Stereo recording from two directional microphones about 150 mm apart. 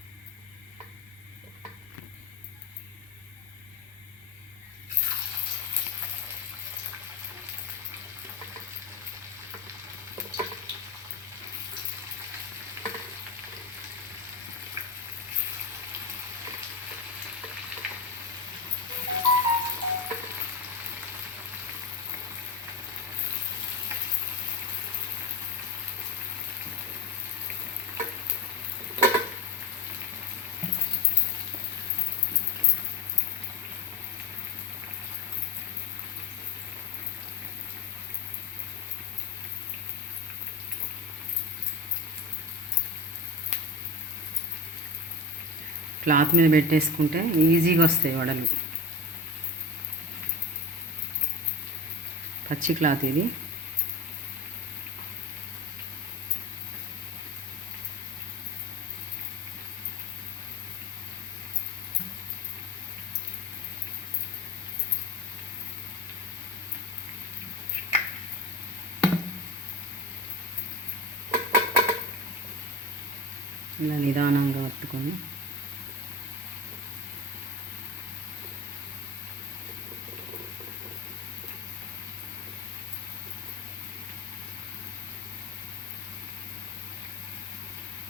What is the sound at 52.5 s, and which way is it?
Speech, 55° right (ahead or behind).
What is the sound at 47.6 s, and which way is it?
Speech, 90° right.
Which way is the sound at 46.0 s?
60° right (ahead or behind).